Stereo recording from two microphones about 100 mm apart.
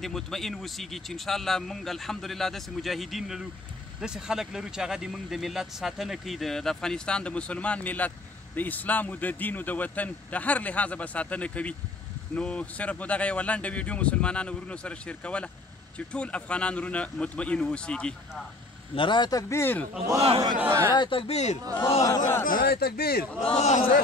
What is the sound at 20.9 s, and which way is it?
Speech, 60° left (ahead or behind).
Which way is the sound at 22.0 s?
35° left (ahead or behind).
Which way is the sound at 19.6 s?
20° left (ahead or behind).